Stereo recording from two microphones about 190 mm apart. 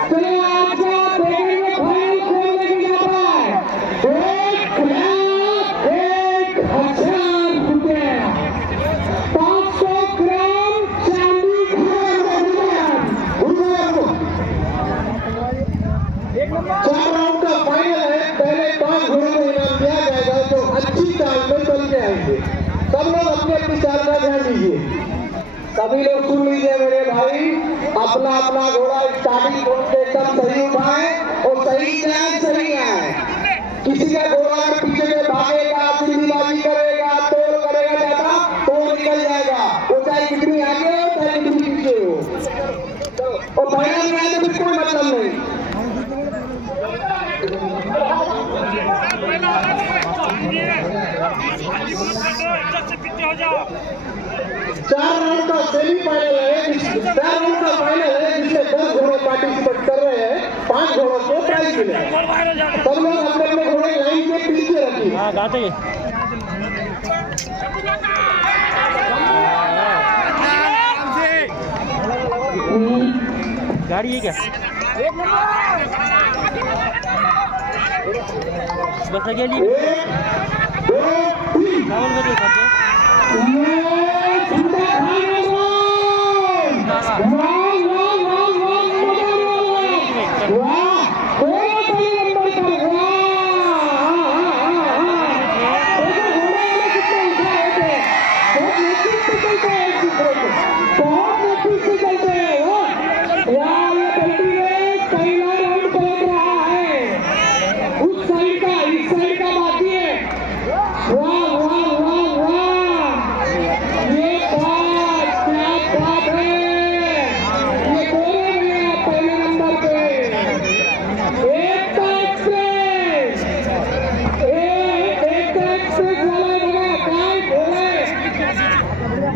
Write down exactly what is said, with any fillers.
चार राउंड का फाइनल है। पहले पांच घोड़ों को इनाम दिया जाएगा जो अच्छी चाल में चल के आएंगे। सब लोग अपनी अपनी चाल का ध्यान दीजिए। सभी लोग सुन लीजिए मेरे भाई, अपना अपना घोड़ा स्टार्टिंग पॉइंट से एकदम सही उठाए और सही जाए सही आए। किसी का घोड़ा के पीछे में भागेगा, सीधीबाजी करेगा, तोड़ करेगा ज्यादा तो निकल जाएगा, वो चाहे कितनी आगे हो चाहे कितनी पीछे हो। और फाइनल में आने में कोई मतलब नहीं। चार राउंड का सेमीफाइनल है, चार राउंड का फाइनल है जिसमें दस घोड़े पार्टिसिपेट कर रहे हैं। पांच घोड़ों को प्राइज मिलेगा। सब लोग अपने अपने घोड़े लाइन के पीछे रखिए। हाँ गाते गाड़ी है क्या बस आगे लिए चावल में खाते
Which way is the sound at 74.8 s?
65° left (ahead or behind).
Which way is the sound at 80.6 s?
65° left (ahead or behind).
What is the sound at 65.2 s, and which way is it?
Speech, 25° left (ahead or behind).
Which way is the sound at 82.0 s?
65° left (ahead or behind).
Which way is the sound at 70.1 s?
60° left (ahead or behind).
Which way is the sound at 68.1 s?
60° left (ahead or behind).